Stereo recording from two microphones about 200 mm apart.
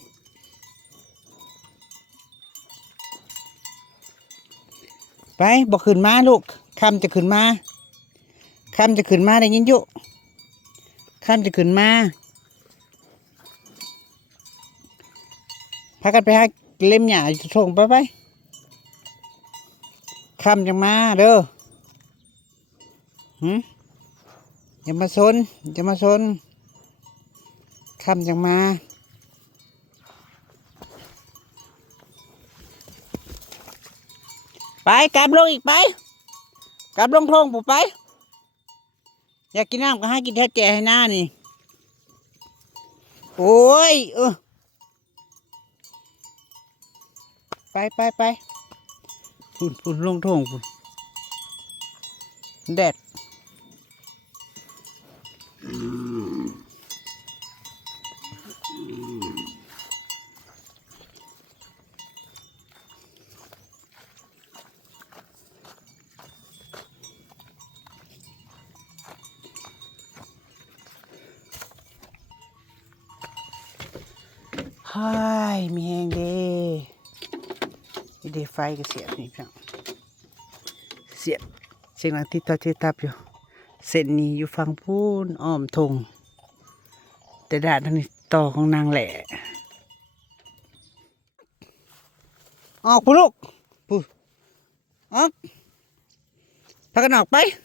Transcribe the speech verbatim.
ไปบอกขึ้นมาลูกคำจะขึ้นมาคำจะขึ้นมาได้ยินอยู่คำจะขึ้นมาพากันไปหาเล่มหญ้าส่งไปไปคำจะมาเด้อหืมอย่ามาซนอย่ามาซนคำจะมาไปกลับลงอีกไปกลับลงทงปุ๊บไปอยากกินน้ำก็ให้กินแท้แก่ให้หน้านี่โอ้ยเออไปไปไปพุ่นพุ่นลงทงพุ่นแดดไฮ้มีแหงเด้เด้ไฟก็เสียบนี่พี่น้องเสียบเสียงนักที่ต่อเจตับอยู่เส้นนี้อยู่ฝั่งพูนอ้อมทงแต่ด้านนี้ต่อของนางแหล่ออกปุ๊ลูกปุ๊ออกพากันออกไป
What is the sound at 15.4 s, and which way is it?
Sheep, 45° left (ahead or behind).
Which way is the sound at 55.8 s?
10° right (ahead or behind).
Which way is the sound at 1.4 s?
60° left (ahead or behind).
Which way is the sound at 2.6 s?
65° left (ahead or behind).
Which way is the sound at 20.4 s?
40° left (ahead or behind).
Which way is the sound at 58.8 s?
35° right (ahead or behind).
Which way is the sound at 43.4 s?
45° left (ahead or behind).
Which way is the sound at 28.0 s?
45° left (ahead or behind).